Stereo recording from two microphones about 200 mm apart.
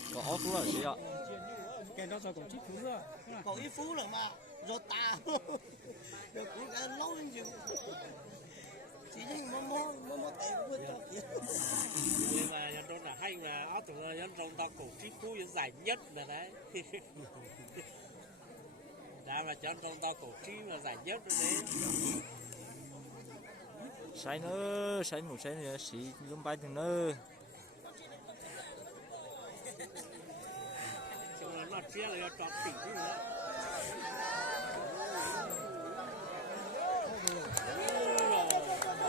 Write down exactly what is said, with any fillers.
Còn ốc phú là gì ạ? Cái đó sao còn chích phú nữa? Còn ít phú rồi mà, rồi ta. Được cũng cái lâu lên chừng. Chỉ nhưng mà mua mua mua tiền của cho kia. Nhưng mà nhân đó là hay mà ốc tụi nhân trong tao cổ chích phú nhân giải nhất là đấy. Đã mà cho trong tao cổ chi là giải nhất rồi đấy. Sai nữa, sai một sai nữa, xí giống bay từng nữa. Chúng nó lọt chia là trọt tỉnh chứ nữa.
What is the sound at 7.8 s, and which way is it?
Speech, 55° right (ahead or behind).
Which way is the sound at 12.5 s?
50° right (ahead or behind).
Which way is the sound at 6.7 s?
50° left (ahead or behind).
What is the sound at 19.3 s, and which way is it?
Speech, 50° right (ahead or behind).